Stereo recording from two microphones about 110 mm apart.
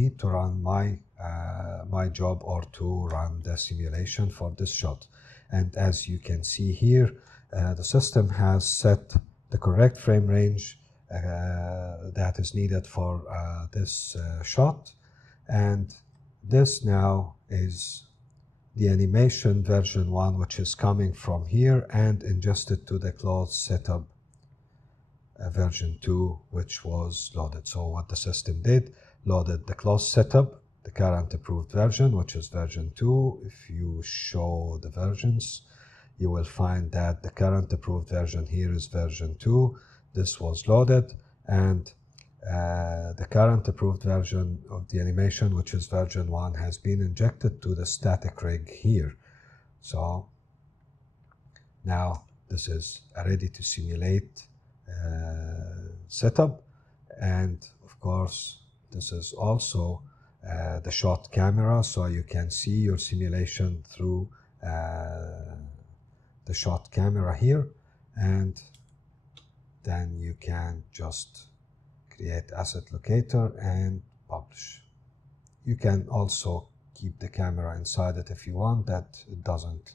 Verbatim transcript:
to run my uh, my job or to run the simulation for this shot. And as you can see here, uh, the system has set the correct frame range uh, that is needed for uh, this uh, shot, and this now is the animation version one, which is coming from here and ingested to the closed setup uh, version two, which was loaded. So what the system did, loaded the closed setup, the current approved version, which is version two. If you show the versions, you will find that the current approved version here is version two. This was loaded, and uh, the current approved version of the animation, which is version one, has been injected to the static rig here. So now this is a ready to simulate uh, setup, and of course this is also uh, the shot camera, so you can see your simulation through uh, the shot camera here, and then you can just create asset locator and publish. You can also keep the camera inside it if you want, that it doesn't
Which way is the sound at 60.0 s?
10° left (ahead or behind).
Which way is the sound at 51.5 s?
15° left (ahead or behind).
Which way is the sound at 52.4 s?
15° left (ahead or behind).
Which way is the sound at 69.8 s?
20° left (ahead or behind).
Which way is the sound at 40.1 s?
15° left (ahead or behind).